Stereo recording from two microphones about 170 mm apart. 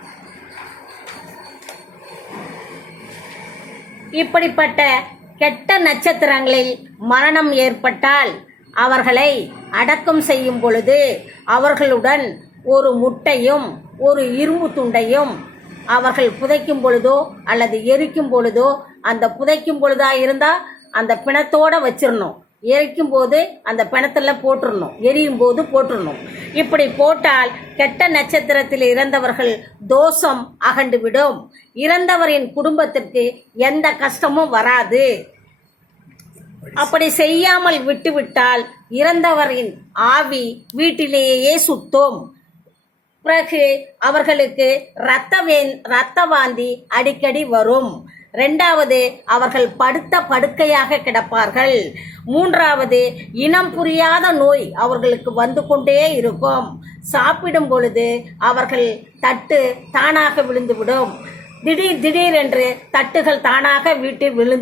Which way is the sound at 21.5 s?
10° right (ahead or behind).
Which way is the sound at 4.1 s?
5° right (ahead or behind).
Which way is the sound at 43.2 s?
5° right (ahead or behind).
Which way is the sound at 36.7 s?
5° left (ahead or behind).